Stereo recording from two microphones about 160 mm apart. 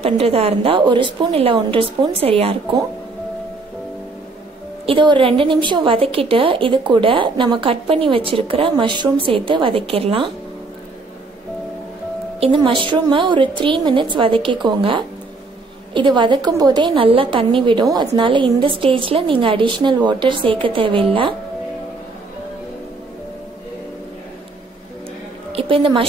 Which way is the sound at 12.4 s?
35° right (ahead or behind).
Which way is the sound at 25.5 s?
35° right (ahead or behind).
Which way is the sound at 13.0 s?
30° right (ahead or behind).